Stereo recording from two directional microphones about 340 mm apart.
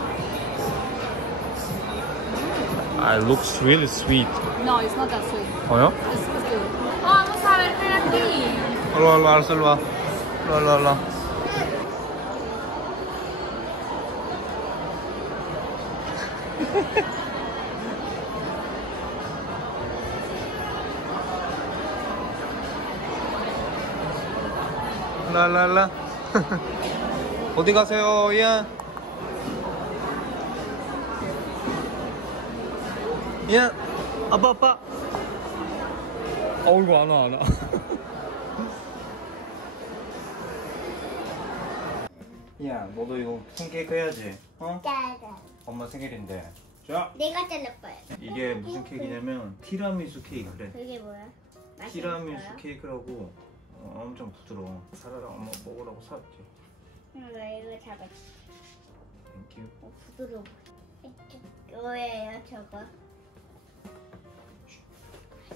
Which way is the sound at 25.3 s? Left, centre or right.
Centre.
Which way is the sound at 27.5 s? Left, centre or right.
Centre.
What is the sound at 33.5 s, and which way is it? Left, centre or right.
A man's voice, centre.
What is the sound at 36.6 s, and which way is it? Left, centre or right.
Speech, right.